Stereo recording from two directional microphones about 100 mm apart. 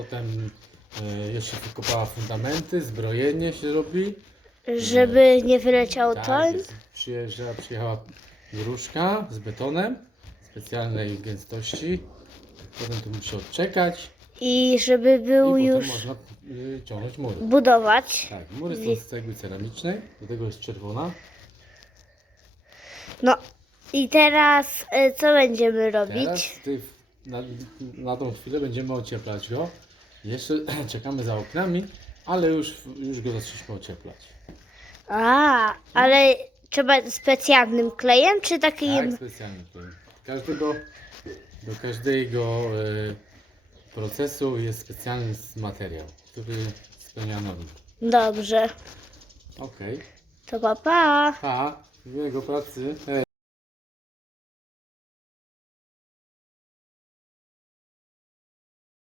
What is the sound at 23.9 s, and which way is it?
Speech, 15° right (ahead or behind).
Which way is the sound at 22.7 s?
Centre (ahead or behind).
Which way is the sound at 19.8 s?
50° right (ahead or behind).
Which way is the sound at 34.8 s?
5° right (ahead or behind).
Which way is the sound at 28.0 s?
60° right (ahead or behind).